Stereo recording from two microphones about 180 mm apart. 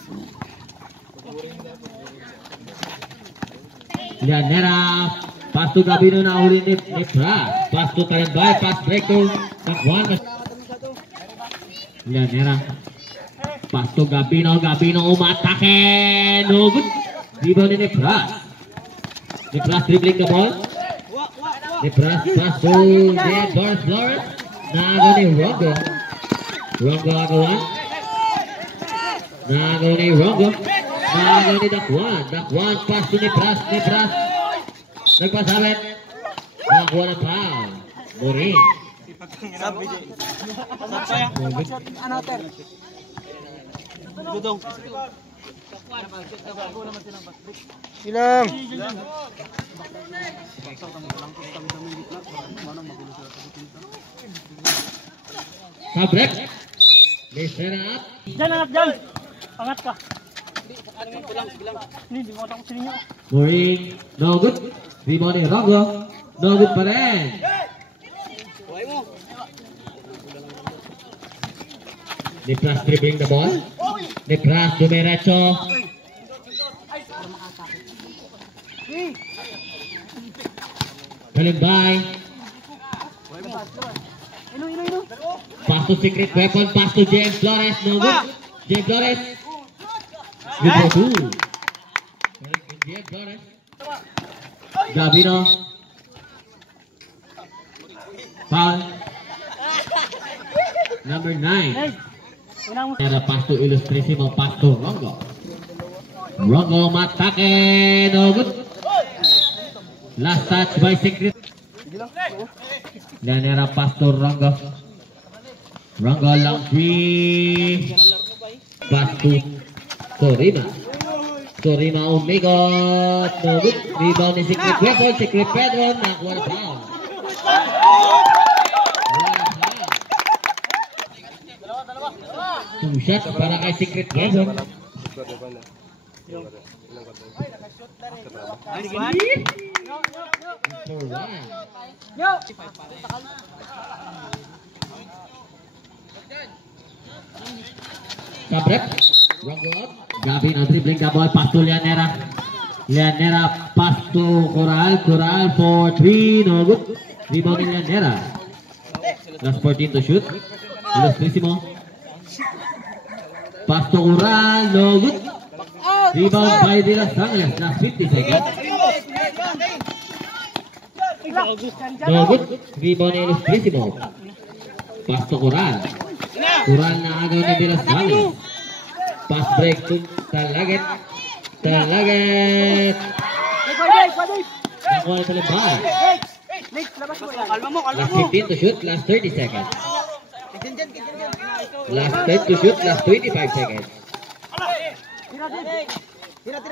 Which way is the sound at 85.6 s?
45° right (ahead or behind).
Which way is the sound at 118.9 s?
55° right (ahead or behind).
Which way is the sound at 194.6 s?
5° left (ahead or behind).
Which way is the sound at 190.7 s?
55° left (ahead or behind).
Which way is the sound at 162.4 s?
65° right (ahead or behind).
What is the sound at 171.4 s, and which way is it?
Speech, 60° right (ahead or behind).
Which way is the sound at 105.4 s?
60° left (ahead or behind).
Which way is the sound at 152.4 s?
40° left (ahead or behind).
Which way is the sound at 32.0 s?
50° right (ahead or behind).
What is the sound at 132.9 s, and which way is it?
A man's voice, 50° right (ahead or behind).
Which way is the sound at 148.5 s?
50° right (ahead or behind).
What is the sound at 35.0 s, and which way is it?
A man's voice, 50° right (ahead or behind).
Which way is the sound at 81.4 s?
50° right (ahead or behind).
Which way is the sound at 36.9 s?
50° right (ahead or behind).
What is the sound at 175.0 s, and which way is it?
Speech, 40° right (ahead or behind).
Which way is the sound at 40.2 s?
10° left (ahead or behind).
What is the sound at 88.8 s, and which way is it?
Speech, 45° right (ahead or behind).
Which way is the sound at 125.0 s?
45° right (ahead or behind).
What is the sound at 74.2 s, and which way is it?
Speech, 55° right (ahead or behind).